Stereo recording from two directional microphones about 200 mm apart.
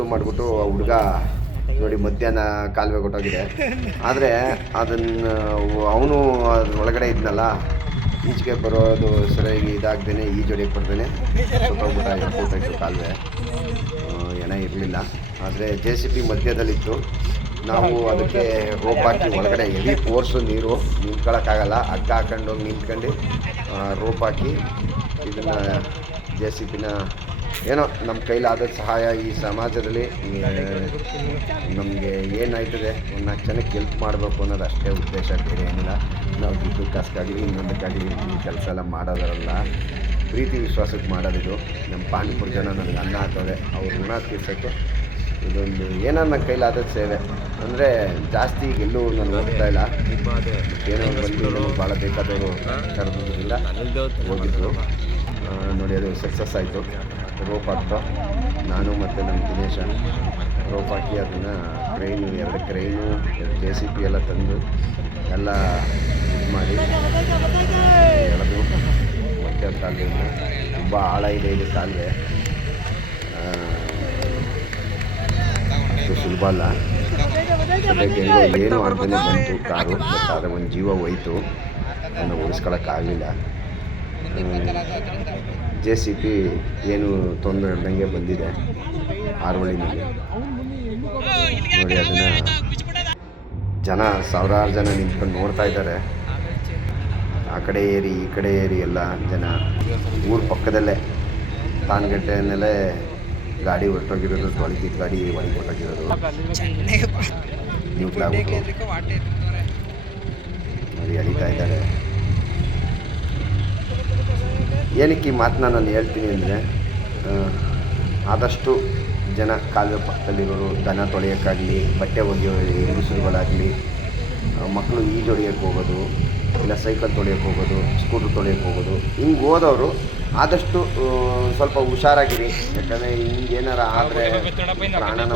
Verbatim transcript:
ಮಾಡಿಬಿಟ್ಟು ಆ ಹುಡುಗ ನೋಡಿ ಮಧ್ಯಾಹ್ನ ಕಾಲುವೆ ಕೊಟ್ಟೋಗಿದೆ. ಆದರೆ ಅದನ್ನು ಅವನು ಅದ್ರ ಒಳಗಡೆ ಇದ್ನಲ್ಲ, ಈಚೆಗೆ ಬರೋದು ಸರಿಯಾಗಿ ಇದಾಗ್ದೇ ಈಜೊಡೆಯಕ್ಕೆ ಬರ್ದೇ ಸುತ್ತೋಗ್ಬಿಟ್ಟ ಕೂತಾಯಿತು ಕಾಲುವೆ. ಎಣ ಇರಲಿಲ್ಲ, ಆದರೆ ಜೆ ಸಿ ಪಿ ಮಧ್ಯದಲ್ಲಿತ್ತು. ನಾವು ಅದಕ್ಕೆ ರೋಪ್ ಹಾಕಿ ಒಳಗಡೆ ಹೆವಿ ಫೋರ್ಸು, ನೀರು ನಿಂತ್ಕೊಳ್ಳೋಕ್ಕಾಗಲ್ಲ, ಹಗ್ಗ ಹಾಕೊಂಡು ನಿಂತ್ಕೊಂಡು ರೋಪ್ ಹಾಕಿ ಇದನ್ನು ಜೆ ಸಿ ಪಿನ ಏನೋ ನಮ್ಮ ಕೈಲಾದ ಸಹಾಯ ಈ ಸಮಾಜದಲ್ಲಿ ನಮಗೆ ಏನಾಯ್ತದೆ ಒಂದು ನಾಲ್ಕು ಜನಕ್ಕೆ ಹೆಲ್ಪ್ ಮಾಡಬೇಕು ಅನ್ನೋದು ಅಷ್ಟೇ ಉದ್ದೇಶ, ಬೇರೆ ಏನಿಲ್ಲ. ನಾವು ದುಡ್ಡು ಕಾಸ್ಕಾಗಲಿ ಇನ್ನೊಂದಕ್ಕಾಗಲಿ ಈ ಕೆಲಸ ಎಲ್ಲ ಮಾಡೋದರಲ್ಲ, ಪ್ರೀತಿ ವಿಶ್ವಾಸಕ್ಕೆ ಮಾಡೋದಿದು. ನಮ್ಮ ಪಾನಿಪುರಿ ಜನ ನನಗೆ ಅನ್ನ ಹಾಕೋದೆ, ಅವ್ರ ಋಣ ತೀರ್ಸೋಕ್ಕೆ ಇದೊಂದು ಏನೋ ನನ್ನ ಕೈಲಾದ ಸೇವೆ. ಅಂದರೆ ಜಾಸ್ತಿ ಎಲ್ಲೂ ನಾನು ಹೋಗ್ತಾ ಇಲ್ಲ, ಏನೋ ಬಂದು ನಮಗೆ ಭಾಳ ಬೇಕಾದವರು ಕರೆದಿಲ್ಲ ಹೋಗಿದ್ದು. ನೋಡಿ ಅದು ಸಕ್ಸಸ್ ಆಯಿತು. ರೋಪ್ ಹಾಕ್ತು ನಾನು ಮತ್ತು ನಮ್ಮ ದಿನೇಶ ರೋಪ್ ಹಾಕಿ ಅದನ್ನು ಕ್ರೈನು ಎರಡು ಕ್ರೈನು ಜೆ ಸಿ ಪಿ ಎಲ್ಲ ತಂದು ಎಲ್ಲ ಇದು ಮಾಡಿ ಎಳೆದು ಮತ್ತೆ ಕಾಲುವೆಯನ್ನು ತುಂಬ ಆಳ ಇದೆ ಇದು ಕಾಲುವೆ, ಅಷ್ಟು ಸುಲಭ ಅಲ್ಲ. ಸದ್ಯಕ್ಕೆ ಏನು ಅಂತಲೇ ಬಂತು ಕಾರು, ಬಟ್ ಆದರೆ ಒಂದು ಜೀವ ಹೋಯಿತು, ಅದನ್ನು ಉಳಿಸ್ಕೊಳ್ಳೋಕ್ಕಾಗಲಿಲ್ಲ. ಜೆ ಸಿ ಪಿ ಏನು ತೊಂದರೆ ಇಲ್ದಂಗೆ ಬಂದಿದೆ ಆರೋಳಿನಲ್ಲಿ. ನೋಡಿ ಅದನ್ನು ಜನ ಸಾವಿರಾರು ಜನ ನಿಂತ್ಕೊಂಡು ನೋಡ್ತಾ ಇದ್ದಾರೆ. ಆ ಕಡೆ ಏರಿ ಈ ಕಡೆ ಏರಿ ಎಲ್ಲ ಜನ. ಊರ ಪಕ್ಕದಲ್ಲೇ ತಾನಗಟ್ಟೆಯಲ್ಲೇ ಗಾಡಿ ಹೊರಟೋಗಿರೋದು, ತೊಳಿತಿದ್ದ ಗಾಡಿ ಒಳಗೆ ಹೊರಟೋಗಿರೋದು ನ್ಯೂಕ್ಲಾಗ್ಬಿಟ್ಟು ನೋಡಿ ಅಳಿತಾ ಇದ್ದಾರೆ. ಏನಕ್ಕೆ ಈ ಮಾತನ್ನ ನಾನು ಹೇಳ್ತೀನಿ ಅಂದರೆ, ಆದಷ್ಟು ಜನ ಕಾಲುವೆ ಪಕ್ಕದಲ್ಲಿರೋರು ದನ ತೊಳೆಯೋಕ್ಕಾಗಲಿ, ಬಟ್ಟೆ ಒಗೆಯೋ ಹೆಂಗಸರುಗಳಾಗಲಿ, ಮಕ್ಕಳು ಈಜೊಡೆಯೋಕ್ಕೆ ಹೋಗೋದು, ಇಲ್ಲ ಸೈಕಲ್ ತೊಳೆಯೋಕ್ಕೆ ಹೋಗೋದು, ಸ್ಕೂಟ್ರ್ ತೊಳೆಯೋಕ್ಕೆ ಹೋಗೋದು, ಹಿಂಗೆ ಹೋದವರು ಆದಷ್ಟು ಸ್ವಲ್ಪ ಹುಷಾರಾಗಿರಿ. ಯಾಕಂದರೆ ಹಿಂಗೆ ಏನಾರ ಆದರೆ ಪ್ರಾಣನ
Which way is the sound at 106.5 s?
45° left (ahead or behind).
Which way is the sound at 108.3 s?
45° left (ahead or behind).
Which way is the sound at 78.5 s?
5° right (ahead or behind).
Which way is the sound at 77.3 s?
40° right (ahead or behind).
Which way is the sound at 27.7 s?
5° right (ahead or behind).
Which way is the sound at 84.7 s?
55° left (ahead or behind).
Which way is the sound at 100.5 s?
Centre (ahead or behind).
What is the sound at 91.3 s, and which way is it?
Vehicle, 55° left (ahead or behind).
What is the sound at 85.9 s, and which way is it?
Speech, centre (ahead or behind).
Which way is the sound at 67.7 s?
40° right (ahead or behind).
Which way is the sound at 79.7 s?
25° left (ahead or behind).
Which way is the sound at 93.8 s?
5° right (ahead or behind).